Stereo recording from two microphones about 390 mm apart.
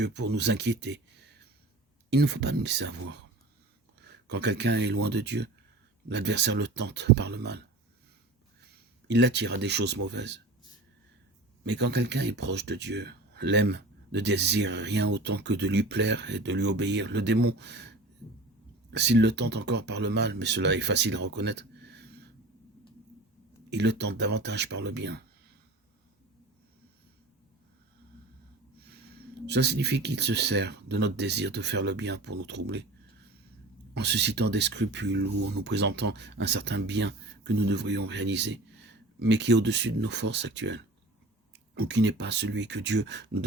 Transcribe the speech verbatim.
pour nous inquiéter. Il ne faut pas nous laisser avoir. Quand quelqu'un est loin de Dieu, l'adversaire le tente par le mal. Il l'attire à des choses mauvaises. Mais quand quelqu'un est proche de Dieu, l'aime, ne désire rien autant que de lui plaire et de lui obéir, le démon, s'il le tente encore par le mal, mais cela est facile à reconnaître, il le tente davantage par le bien. Cela signifie qu'il se sert de notre désir de faire le bien pour nous troubler, en suscitant des scrupules ou en nous présentant un certain bien que nous devrions réaliser, mais qui est au-dessus de nos forces actuelles, ou qui n'est pas celui que Dieu nous donne.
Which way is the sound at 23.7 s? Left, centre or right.
Right.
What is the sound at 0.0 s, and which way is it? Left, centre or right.
Speech, right.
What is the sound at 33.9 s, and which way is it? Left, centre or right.
Speech, right.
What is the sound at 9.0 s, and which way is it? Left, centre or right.
Speech, right.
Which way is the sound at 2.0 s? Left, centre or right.
Right.